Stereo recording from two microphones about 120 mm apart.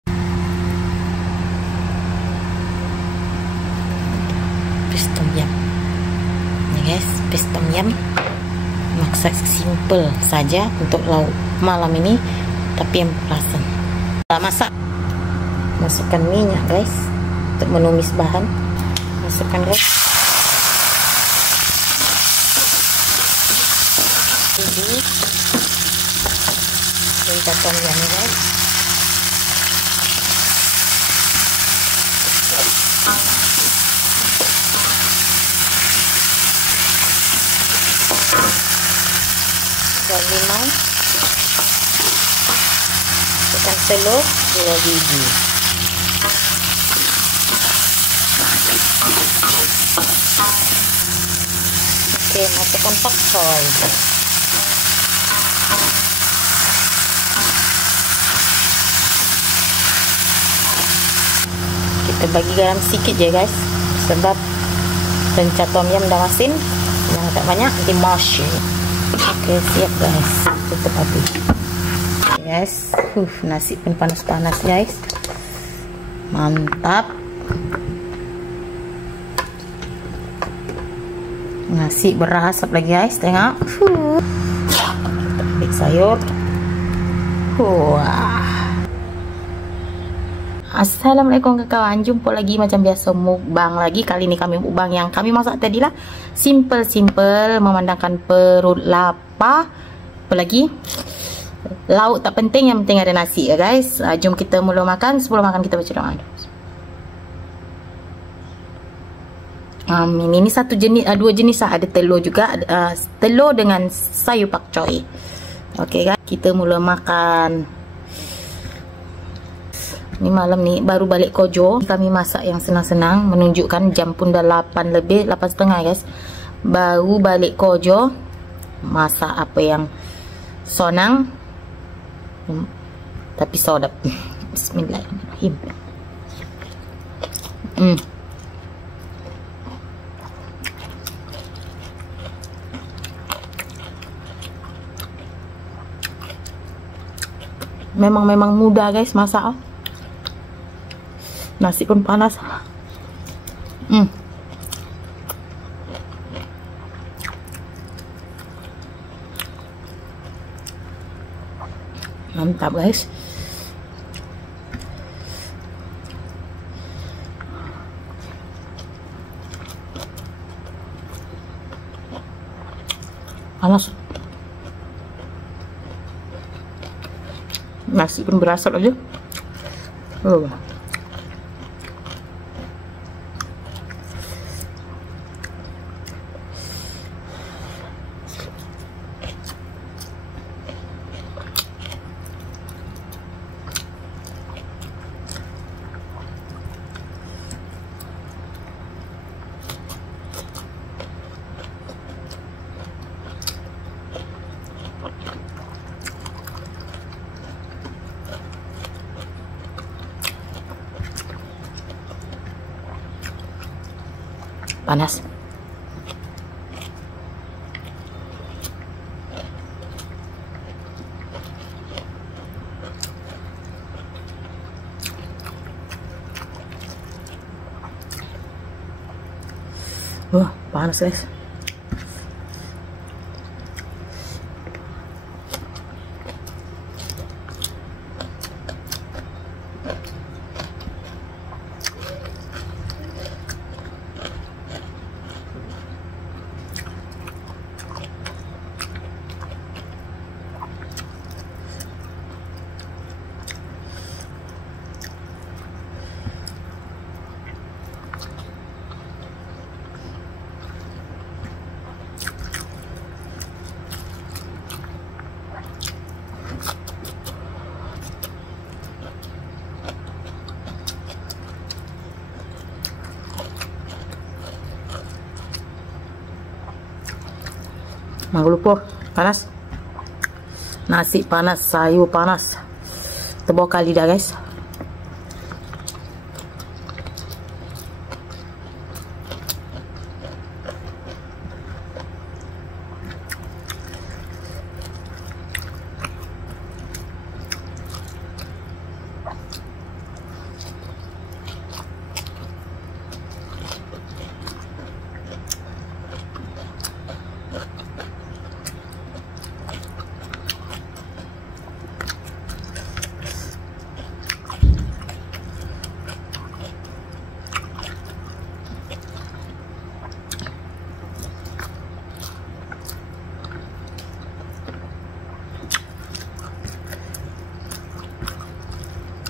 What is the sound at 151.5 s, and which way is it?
A woman's voice, 10° right (ahead or behind).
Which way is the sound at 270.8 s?
15° right (ahead or behind).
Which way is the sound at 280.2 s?
15° right (ahead or behind).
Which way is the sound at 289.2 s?
10° right (ahead or behind).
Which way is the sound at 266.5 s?
10° right (ahead or behind).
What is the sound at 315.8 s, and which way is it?
Tick-tock, 15° right (ahead or behind).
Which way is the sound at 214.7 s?
15° right (ahead or behind).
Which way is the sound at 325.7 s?
15° right (ahead or behind).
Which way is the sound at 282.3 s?
15° right (ahead or behind).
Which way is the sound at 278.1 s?
15° right (ahead or behind).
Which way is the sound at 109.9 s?
15° right (ahead or behind).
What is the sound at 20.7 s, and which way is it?
Vehicle, 5° right (ahead or behind).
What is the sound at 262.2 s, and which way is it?
Drip, 15° right (ahead or behind).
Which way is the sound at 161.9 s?
15° right (ahead or behind).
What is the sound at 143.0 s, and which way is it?
Biting, 15° right (ahead or behind).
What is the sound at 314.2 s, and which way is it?
Biting, 20° right (ahead or behind).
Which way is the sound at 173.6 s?
10° right (ahead or behind).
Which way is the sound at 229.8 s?
15° right (ahead or behind).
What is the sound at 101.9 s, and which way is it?
A woman's voice, 10° right (ahead or behind).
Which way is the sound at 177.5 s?
15° right (ahead or behind).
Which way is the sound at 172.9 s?
15° right (ahead or behind).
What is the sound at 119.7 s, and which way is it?
Speech, 15° right (ahead or behind).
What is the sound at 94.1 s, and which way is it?
A woman's voice, 15° right (ahead or behind).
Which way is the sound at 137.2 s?
10° right (ahead or behind).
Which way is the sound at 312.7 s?
20° right (ahead or behind).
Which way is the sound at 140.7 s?
20° right (ahead or behind).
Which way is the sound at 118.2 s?
15° right (ahead or behind).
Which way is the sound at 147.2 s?
15° right (ahead or behind).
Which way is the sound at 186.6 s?
15° right (ahead or behind).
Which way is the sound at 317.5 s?
15° right (ahead or behind).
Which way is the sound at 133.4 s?
10° right (ahead or behind).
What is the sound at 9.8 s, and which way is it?
A woman's voice, 10° right (ahead or behind).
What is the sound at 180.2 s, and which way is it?
Chewing, 25° right (ahead or behind).